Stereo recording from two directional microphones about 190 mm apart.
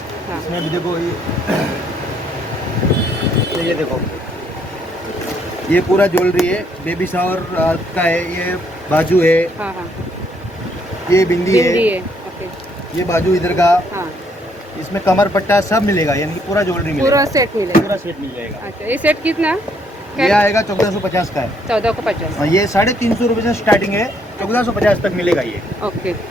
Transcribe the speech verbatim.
इसमें भी देखो ये ये देखो ये पूरा ज्वेलरी है, बेबी शावर का है, ये बाजू है, हाँ हाँ। ये बिंदी है, है। ओके। ये बाजू इधर का, हाँ। इसमें कमर पट्टा सब मिलेगा, यानी कि पूरा ज्वेलरी मिलेगा, पूरा सेट मिलेगा, पूरा सेट मिल जाएगा। अच्छा, ये सेट कितना? ये आएगा चौदह सौ पचास का है। चौदह सौ पचास। ये साढ़े तीन सौ रुपये से स्टार्टिंग है, चौदह सौ पचास तक मिलेगा ये। ओके।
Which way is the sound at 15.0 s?
15° left (ahead or behind).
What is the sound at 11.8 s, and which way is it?
Speech, 10° right (ahead or behind).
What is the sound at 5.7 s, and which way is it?
Speech, 10° left (ahead or behind).